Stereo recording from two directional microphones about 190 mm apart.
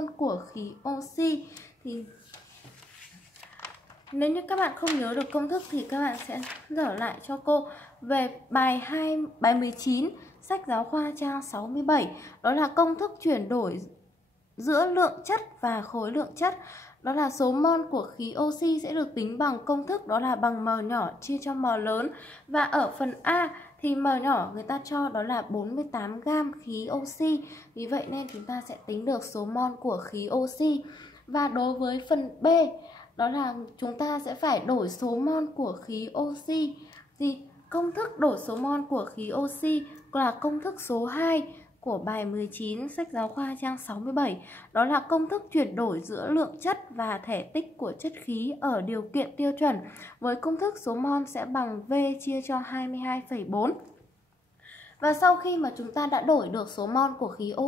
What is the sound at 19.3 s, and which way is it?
A woman's voice, 20° left (ahead or behind).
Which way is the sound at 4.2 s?
10° left (ahead or behind).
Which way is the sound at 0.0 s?
20° left (ahead or behind).